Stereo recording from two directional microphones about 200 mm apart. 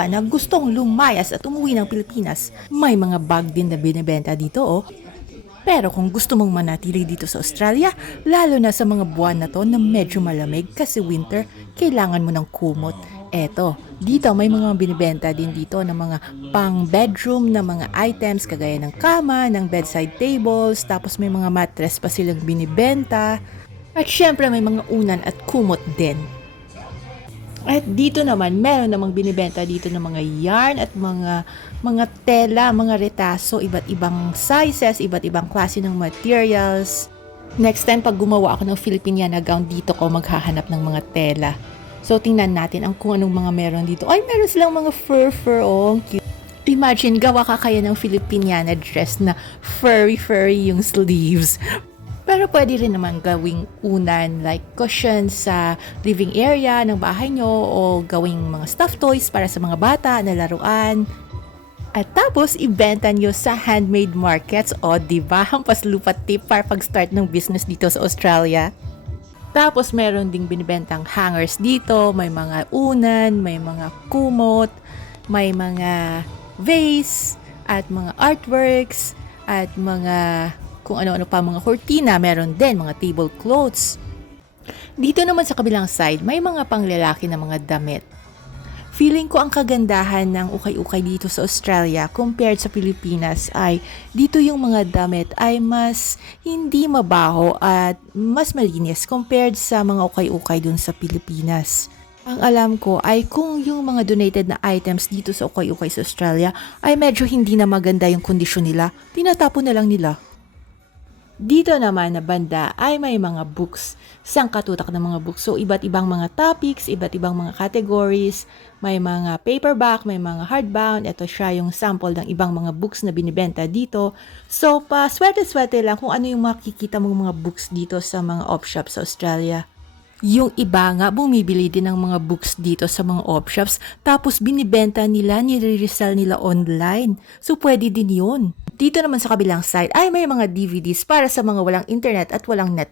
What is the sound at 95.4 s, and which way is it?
A woman's voice, 45° left (ahead or behind).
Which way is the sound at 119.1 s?
30° left (ahead or behind).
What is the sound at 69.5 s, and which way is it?
A woman's voice, 35° left (ahead or behind).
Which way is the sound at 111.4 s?
30° left (ahead or behind).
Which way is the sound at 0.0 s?
40° left (ahead or behind).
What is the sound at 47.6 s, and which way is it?
A woman's voice, 40° left (ahead or behind).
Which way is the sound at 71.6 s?
45° left (ahead or behind).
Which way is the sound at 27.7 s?
35° left (ahead or behind).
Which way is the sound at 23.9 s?
40° left (ahead or behind).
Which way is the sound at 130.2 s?
40° left (ahead or behind).